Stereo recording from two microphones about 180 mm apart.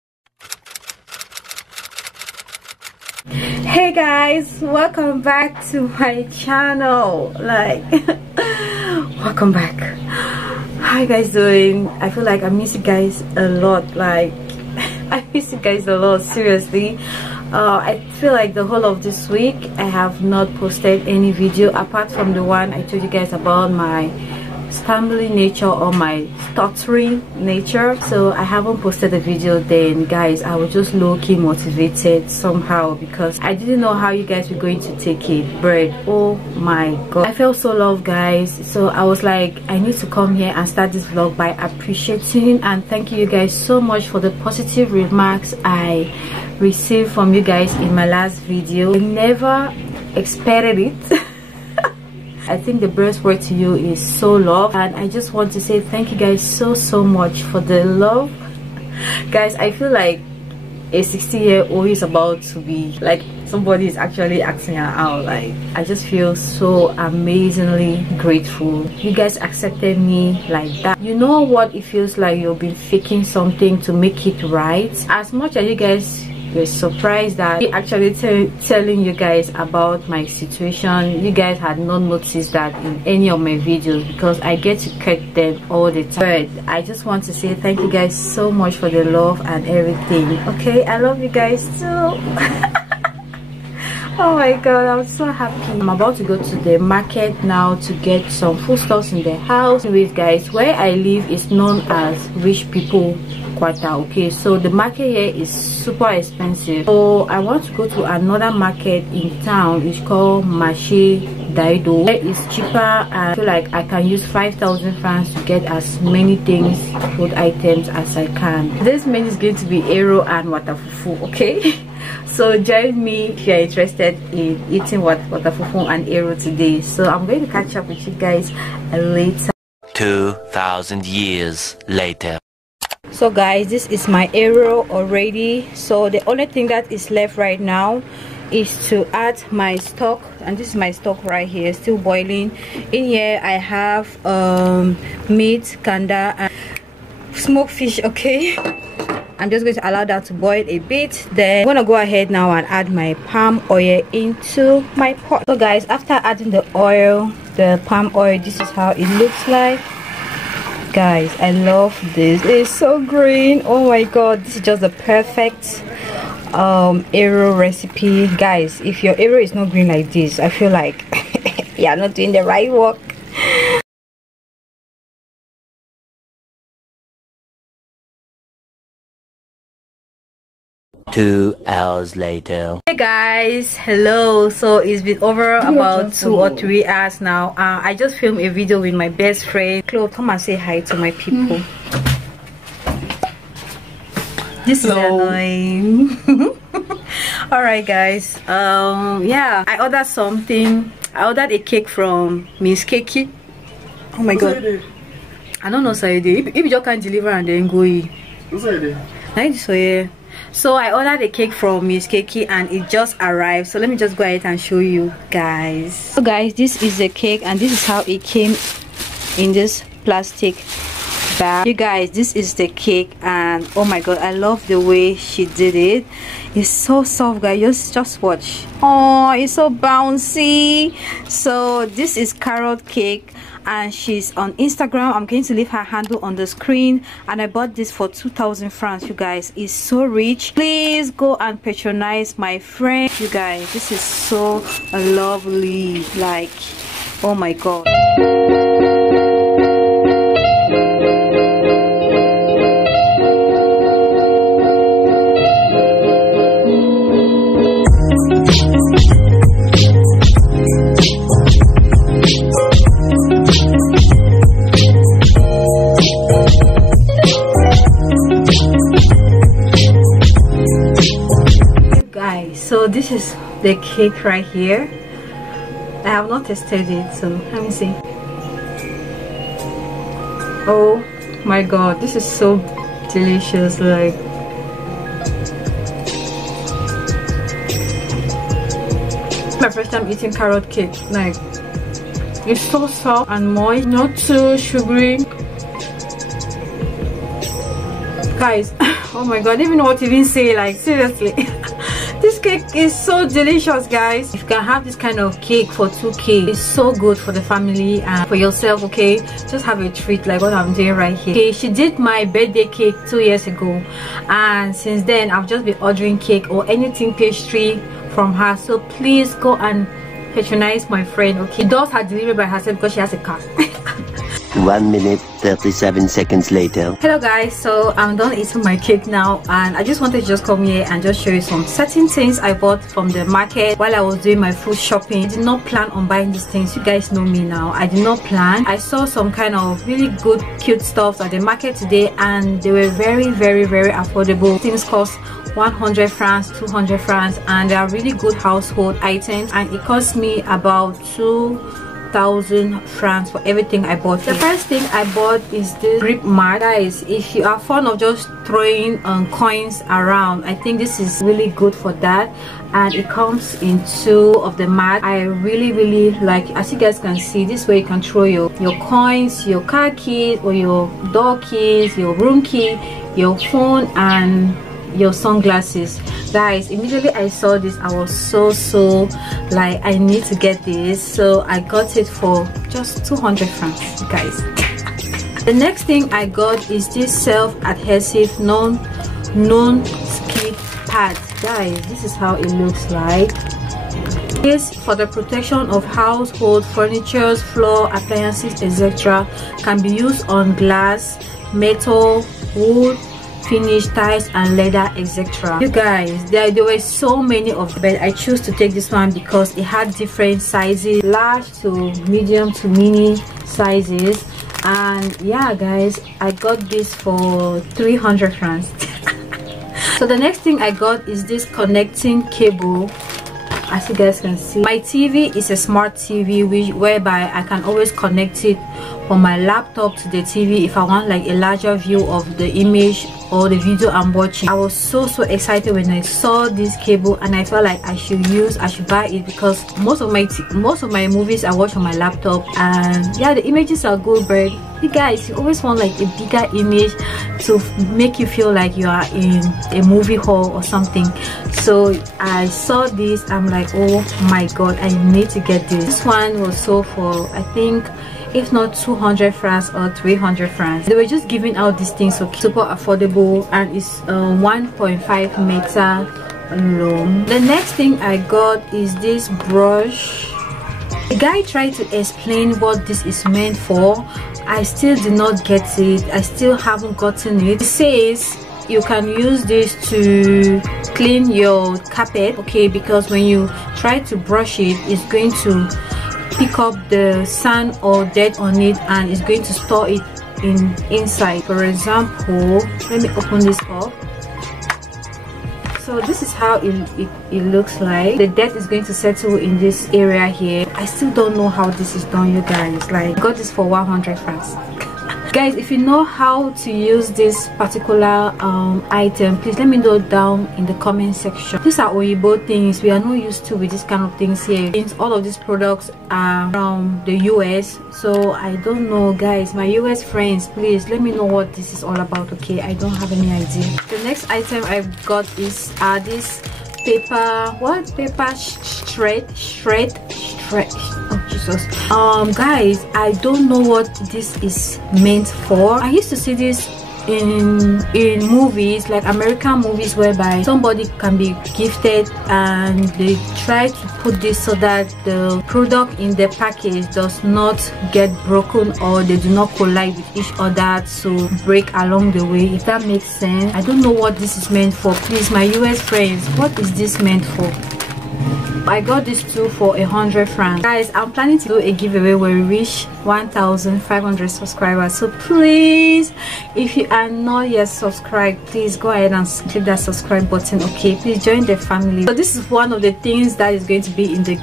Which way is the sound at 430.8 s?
5° left (ahead or behind).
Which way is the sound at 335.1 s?
Centre (ahead or behind).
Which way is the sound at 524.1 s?
Centre (ahead or behind).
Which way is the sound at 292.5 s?
5° left (ahead or behind).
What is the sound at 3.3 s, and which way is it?
A woman's voice, 10° left (ahead or behind).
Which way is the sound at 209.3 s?
Centre (ahead or behind).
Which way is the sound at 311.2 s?
5° left (ahead or behind).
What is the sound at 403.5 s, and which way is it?
A woman's voice, centre (ahead or behind).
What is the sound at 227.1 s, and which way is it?
Speech, centre (ahead or behind).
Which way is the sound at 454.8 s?
5° left (ahead or behind).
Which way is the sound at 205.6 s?
15° right (ahead or behind).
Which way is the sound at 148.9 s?
10° right (ahead or behind).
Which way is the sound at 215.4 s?
Centre (ahead or behind).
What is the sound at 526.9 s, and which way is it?
Music, centre (ahead or behind).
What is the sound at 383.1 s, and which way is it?
A woman's voice, centre (ahead or behind).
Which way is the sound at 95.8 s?
10° left (ahead or behind).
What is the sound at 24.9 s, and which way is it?
Speech, 10° left (ahead or behind).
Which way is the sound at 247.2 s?
Centre (ahead or behind).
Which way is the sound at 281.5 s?
5° left (ahead or behind).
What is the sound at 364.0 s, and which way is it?
A woman's voice, centre (ahead or behind).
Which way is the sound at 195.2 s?
Centre (ahead or behind).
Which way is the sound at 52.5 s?
10° left (ahead or behind).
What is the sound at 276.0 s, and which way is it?
Speech, 5° left (ahead or behind).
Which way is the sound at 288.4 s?
Centre (ahead or behind).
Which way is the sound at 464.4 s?
5° left (ahead or behind).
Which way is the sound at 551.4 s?
5° left (ahead or behind).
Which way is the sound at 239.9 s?
5° right (ahead or behind).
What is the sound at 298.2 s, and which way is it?
Speech, 5° left (ahead or behind).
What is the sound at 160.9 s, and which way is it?
Speech, centre (ahead or behind).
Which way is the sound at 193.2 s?
Centre (ahead or behind).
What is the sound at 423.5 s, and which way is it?
Speech, 10° left (ahead or behind).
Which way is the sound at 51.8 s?
10° left (ahead or behind).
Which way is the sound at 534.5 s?
Centre (ahead or behind).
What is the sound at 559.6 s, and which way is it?
A woman's voice, 5° left (ahead or behind).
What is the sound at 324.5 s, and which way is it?
Speech, centre (ahead or behind).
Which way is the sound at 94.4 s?
10° left (ahead or behind).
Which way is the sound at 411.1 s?
20° left (ahead or behind).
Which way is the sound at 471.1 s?
Centre (ahead or behind).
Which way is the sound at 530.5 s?
Centre (ahead or behind).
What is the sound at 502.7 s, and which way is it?
A woman's voice, centre (ahead or behind).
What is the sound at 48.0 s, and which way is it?
A woman's voice, 10° left (ahead or behind).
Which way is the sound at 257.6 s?
Centre (ahead or behind).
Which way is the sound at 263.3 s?
Centre (ahead or behind).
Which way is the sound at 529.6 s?
Centre (ahead or behind).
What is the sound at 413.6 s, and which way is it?
Speech, 20° left (ahead or behind).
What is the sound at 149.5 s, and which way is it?
Speech, centre (ahead or behind).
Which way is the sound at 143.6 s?
5° right (ahead or behind).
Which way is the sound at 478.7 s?
Centre (ahead or behind).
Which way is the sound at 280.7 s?
Centre (ahead or behind).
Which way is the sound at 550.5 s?
Centre (ahead or behind).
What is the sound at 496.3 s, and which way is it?
Speech, 5° left (ahead or behind).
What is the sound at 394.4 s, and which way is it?
A woman's voice, centre (ahead or behind).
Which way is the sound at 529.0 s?
5° left (ahead or behind).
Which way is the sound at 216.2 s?
5° right (ahead or behind).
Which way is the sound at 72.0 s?
10° left (ahead or behind).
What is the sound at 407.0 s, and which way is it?
Speech, centre (ahead or behind).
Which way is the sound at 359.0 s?
Centre (ahead or behind).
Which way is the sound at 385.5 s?
Centre (ahead or behind).